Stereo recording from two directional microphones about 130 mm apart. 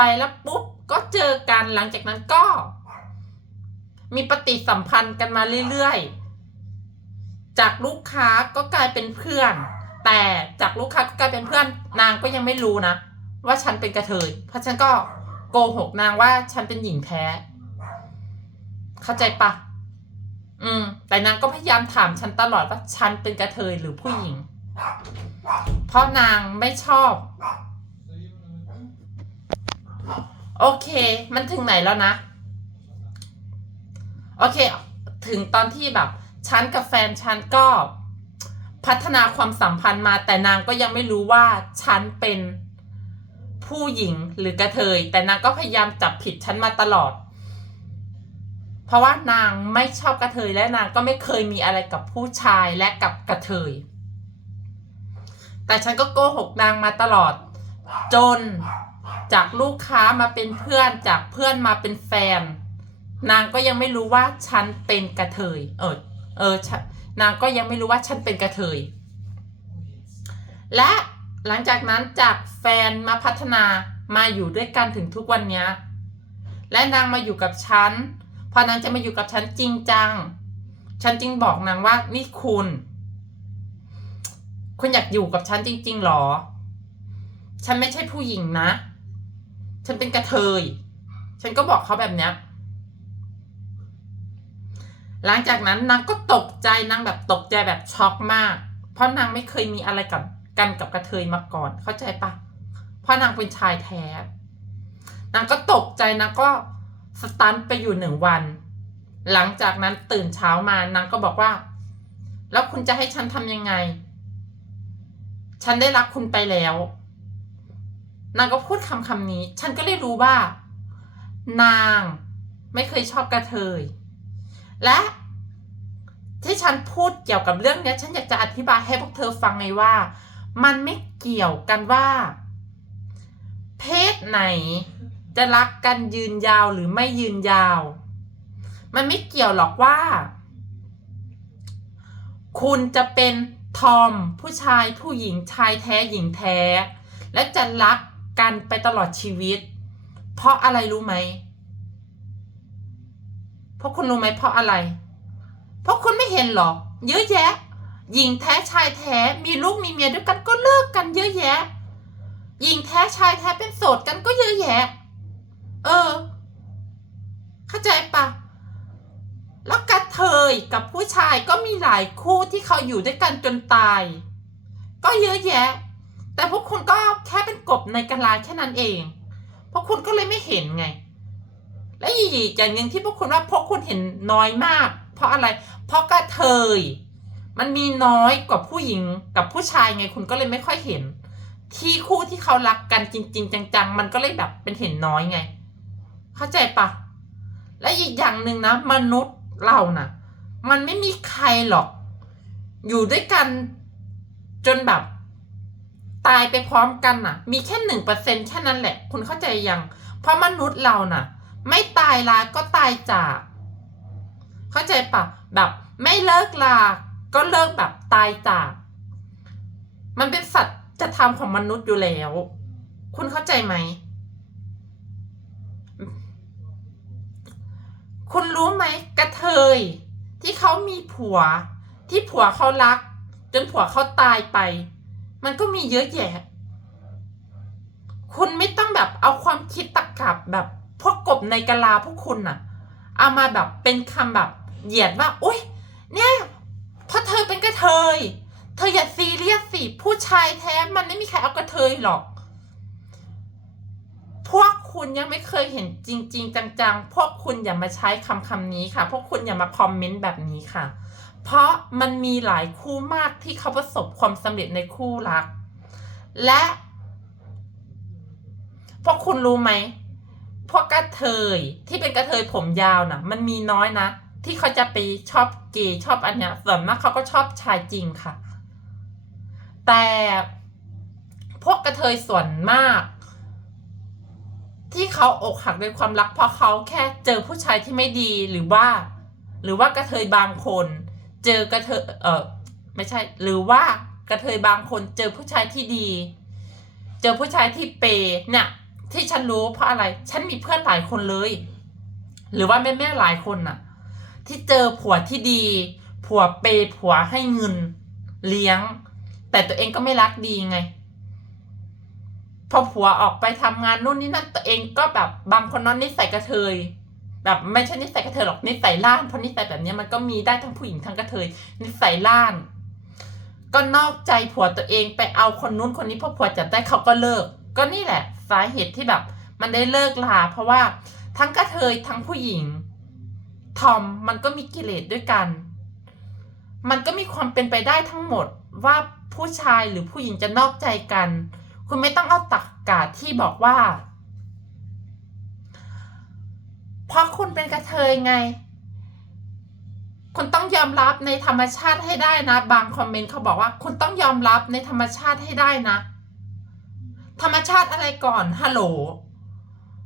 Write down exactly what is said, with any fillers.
ไปแล้วปุ๊บก็เจอกันหลังจากนั้นก็มีปฏิสัมพันธ์กันมาเรื่อยๆจากลูกค้าก็กลายเป็นเพื่อนแต่จากลูกค้าก็กลายเป็นเพื่อนนางก็ยังไม่รู้นะว่าฉันเป็นกระเทยเพราะฉันก็โกหกนางว่าฉันเป็นหญิงแท้เข้าใจปะอืมแต่นางก็พยายามถามฉันตลอดว่าฉันเป็นกระเทยหรือผู้หญิงเพราะนางไม่ชอบโอเคมันถึงไหนแล้วนะโอเคถึงตอนที่แบบฉันกับแฟนฉันก็พัฒนาความสัมพันธ์มาแต่นางก็ยังไม่รู้ว่าฉันเป็นผู้หญิงหรือกระเทยแต่นางก็พยายามจับผิดฉันมาตลอดเพราะว่านางไม่ชอบกระเทยและนางก็ไม่เคยมีอะไรกับผู้ชายและกับกระเทยแต่ฉันก็โกหกนางมาตลอดจนจากลูกค้ามาเป็นเพื่อนจากเพื่อนมาเป็นแฟนนางก็ยังไม่รู้ว่าฉันเป็นกระเทยเออเออนางก็ยังไม่รู้ว่าฉันเป็นกระเทยและหลังจากนั้นจากแฟนมาพัฒนามาอยู่ด้วยกันถึงทุกวันนี้และนางมาอยู่กับฉันพอนางจะมาอยู่กับฉันจริงจังฉันจึงบอกนางว่านี่คุณคุณอยากอยู่กับฉันจริงๆหรอฉันไม่ใช่ผู้หญิงนะฉันเป็นกระเทยฉันก็บอกเขาแบบเนี้ยหลังจากนั้นนางก็ตกใจนางแบบตกใจแบบช็อกมากเพราะนางไม่เคยมีอะไรกับกันกับกระเทยมาก่อนเข้าใจปะเพราะนางเป็นชายแท้นางก็ตกใจนางก็สตันไปอยู่หนึ่งวันหลังจากนั้นตื่นเช้ามานางก็บอกว่าแล้วคุณจะให้ฉันทำยังไงฉันได้รักคุณไปแล้วนางก็พูดคำคำนี้ฉันก็เลยรู้ว่านางไม่เคยชอบกระเทยและที่ฉันพูดเกี่ยวกับเรื่องนี้ฉันอยากจะอธิบายให้พวกเธอฟังไงว่ามันไม่เกี่ยวกันว่าเพศไหนจะรักกันยืนยาวหรือไม่ยืนยาวมันไม่เกี่ยวหรอกว่าคุณจะเป็นทอมผู้ชายผู้หญิงชายแท้หญิงแท้และจะรักกันไปตลอดชีวิตเพราะอะไรรู้ไหมเพราะคุณรู้ไหมเพราะอะไรเพราะคุณไม่เห็นหรอเยอะแยะหญิงแท้ชายแท้มีลูกมีเมียด้วยกันก็เลิกกันเยอะแยะหญิงแท้ชายแท้เป็นโสดกันก็เยอะแยะเออเข้าใจปะแล้วกระเทยกับผู้ชายก็มีหลายคู่ที่เขาอยู่ด้วยกันจนตายก็เยอะแยะแต่พวกคุณก็แค่เป็นกบในกะลาแค่นั้นเองเพราะคุณก็เลยไม่เห็นไง และอีกอย่างหนึ่งที่พวกคุณว่าพวกคุณเห็นน้อยมากเพราะอะไรเพราะกระเทยมันมีน้อยกว่าผู้หญิงกับผู้ชายไงคุณก็เลยไม่ค่อยเห็นที่คู่ที่เขารักกันจริงๆจังๆมันก็เลยแบบเป็นเห็นน้อยไงเข้าใจปะและอีกอย่างหนึ่งนะมนุษย์เรานะ่ะมันไม่มีใครหรอกอยู่ด้วยกันจนแบบตายไปพร้อมกันน่ะมีแค่หนึ่งเปอร์เซ็นต์แค่นั้นแหละคุณเข้าใจยังเพราะมนุษย์เราน่ะไม่ตายลาก็ตายจากเข้าใจปะแบบไม่เลิกลาก็เลิกแบบตายจากมันเป็นสัจธรรมของมนุษย์อยู่แล้วคุณเข้าใจไหมคุณรู้ไหมกระเทยที่เขามีผัวที่ผัวเขารักจนผัวเขาตายไปมันก็มีเยอะแยะคุณไม่ต้องแบบเอาความคิดตรรกะแบบพวกกบในกะลาพวกคุณน่ะเอามาแบบเป็นคำแบบเหยียดว่าอุ๊ยเนี่ยเพราะเธอเป็นกระเทยเธออย่าซีเรียสสิผู้ชายแท้มันไม่มีใครเอากระเทยหรอกพวกคุณยังไม่เคยเห็นจริงๆจังๆพวกคุณอย่ามาใช้คำคำนี้ค่ะพวกคุณอย่ามาคอมเมนต์แบบนี้ค่ะเพราะมันมีหลายคู่มากที่เขาประสบความสำเร็จในคู่รักและพวกคุณรู้ไหมพวกกระเทยที่เป็นกระเทยผมยาวนะมันมีน้อยนะที่เขาจะไปชอบเกย์ชอบอันเนี้ยส่วนมากเขาก็ชอบชายจริงค่ะแต่พวกกระเทยส่วนมากที่เขาอกหักในความรักเพราะเขาแค่เจอผู้ชายที่ไม่ดีหรือว่าหรือว่ากระเทยบางคนเจอกระเทยเออไม่ใช่หรือว่ากระเทยบางคนเจอผู้ชายที่ดีเจอผู้ชายที่เปย์เนี่ยที่ฉันรู้เพราะอะไรฉันมีเพื่อนหลายคนเลยหรือว่าแม่แม่หลายคนน่ะที่เจอผัวที่ดีผัวเปย์ผัวให้เงินเลี้ยงแต่ตัวเองก็ไม่รักดีไงพอผัวออกไปทำงานนู่นนี่นั่นตัวเองก็แบบบางคนนั้นนิสัยกระเทยแบบไม่ใช่นิสัยกระเทยหรอกนิสัยล่านเพราะนิสัยแบบนี้มันก็มีได้ทั้งผู้หญิงทั้งกระเทยนิสัยล่านก็นอกใจผัวตัวเองไปเอาคนนู้นคนนี้พอผัวจับได้เขาก็เลิกก็นี่แหละสาเหตุที่แบบมันได้เลิกลาเพราะว่าทั้งกระเทยทั้งผู้หญิงทอมมันก็มีกิเลสด้วยกันมันก็มีความเป็นไปได้ทั้งหมดว่าผู้ชายหรือผู้หญิงจะนอกใจกันคุณไม่ต้องเอาตรรกะที่บอกว่าเพราะคุณเป็นกระเทยไงคุณต้องยอมรับในธรรมชาติให้ได้นะบางคอมเมนต์เขาบอกว่าคุณต้องยอมรับในธรรมชาติให้ได้นะธรรมชาติอะไรก่อนฮัลโหล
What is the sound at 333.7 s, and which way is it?
Speech, 20° left (ahead or behind).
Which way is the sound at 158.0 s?
25° left (ahead or behind).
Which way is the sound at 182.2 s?
25° left (ahead or behind).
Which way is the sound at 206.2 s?
25° left (ahead or behind).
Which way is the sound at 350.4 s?
25° left (ahead or behind).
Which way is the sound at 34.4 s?
25° left (ahead or behind).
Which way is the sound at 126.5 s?
25° left (ahead or behind).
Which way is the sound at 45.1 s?
30° left (ahead or behind).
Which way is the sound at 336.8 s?
25° left (ahead or behind).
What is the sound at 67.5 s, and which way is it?
A woman's voice, 25° left (ahead or behind).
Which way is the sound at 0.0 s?
30° left (ahead or behind).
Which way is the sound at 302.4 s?
30° left (ahead or behind).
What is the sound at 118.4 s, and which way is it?
A woman's voice, 25° left (ahead or behind).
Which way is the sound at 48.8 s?
25° left (ahead or behind).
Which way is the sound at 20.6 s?
30° left (ahead or behind).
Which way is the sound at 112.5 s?
25° left (ahead or behind).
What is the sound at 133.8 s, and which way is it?
A woman's voice, 20° left (ahead or behind).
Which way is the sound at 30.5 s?
30° left (ahead or behind).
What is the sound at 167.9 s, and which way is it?
Speech, 25° left (ahead or behind).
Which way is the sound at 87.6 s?
25° left (ahead or behind).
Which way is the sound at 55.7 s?
25° left (ahead or behind).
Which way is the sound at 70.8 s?
25° left (ahead or behind).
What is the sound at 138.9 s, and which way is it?
A woman's voice, 20° left (ahead or behind).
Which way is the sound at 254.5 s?
25° left (ahead or behind).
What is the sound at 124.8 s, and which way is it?
A woman's voice, 25° left (ahead or behind).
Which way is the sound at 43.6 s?
25° left (ahead or behind).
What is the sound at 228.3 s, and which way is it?
Speech, 25° left (ahead or behind).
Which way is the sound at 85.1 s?
25° left (ahead or behind).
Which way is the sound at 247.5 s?
25° left (ahead or behind).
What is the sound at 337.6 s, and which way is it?
A woman's voice, 25° left (ahead or behind).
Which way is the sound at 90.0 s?
20° left (ahead or behind).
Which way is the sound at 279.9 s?
25° left (ahead or behind).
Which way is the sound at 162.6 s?
25° left (ahead or behind).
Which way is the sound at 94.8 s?
20° left (ahead or behind).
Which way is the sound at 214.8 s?
20° left (ahead or behind).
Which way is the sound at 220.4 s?
25° left (ahead or behind).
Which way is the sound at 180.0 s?
20° left (ahead or behind).